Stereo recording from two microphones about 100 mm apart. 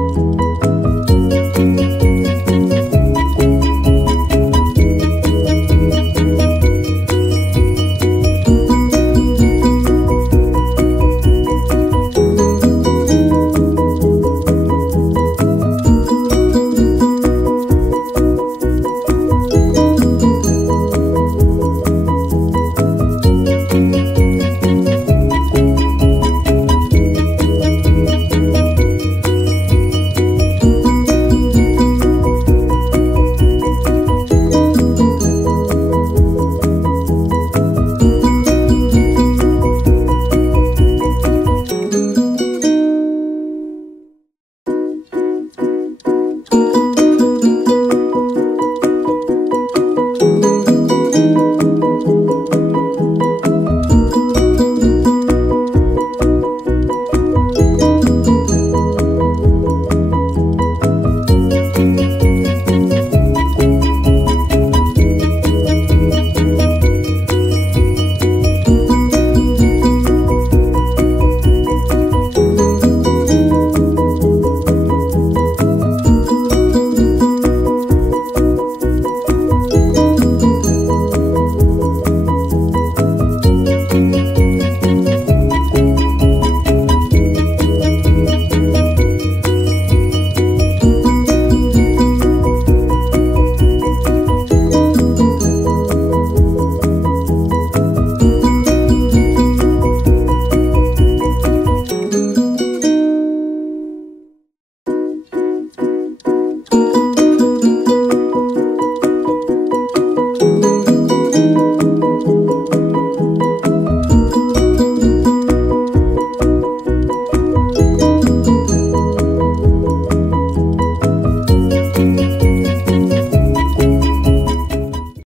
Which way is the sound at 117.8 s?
5° left (ahead or behind).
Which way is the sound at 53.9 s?
5° left (ahead or behind).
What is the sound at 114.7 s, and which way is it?
Music, centre (ahead or behind).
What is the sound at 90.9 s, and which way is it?
Music, 5° left (ahead or behind).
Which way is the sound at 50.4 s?
5° left (ahead or behind).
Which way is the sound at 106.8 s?
5° left (ahead or behind).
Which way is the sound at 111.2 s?
Centre (ahead or behind).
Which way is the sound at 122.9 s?
Centre (ahead or behind).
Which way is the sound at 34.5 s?
Centre (ahead or behind).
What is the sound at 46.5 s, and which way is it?
Music, 10° left (ahead or behind).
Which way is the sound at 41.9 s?
5° left (ahead or behind).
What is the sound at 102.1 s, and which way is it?
Music, 5° left (ahead or behind).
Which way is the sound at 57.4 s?
Centre (ahead or behind).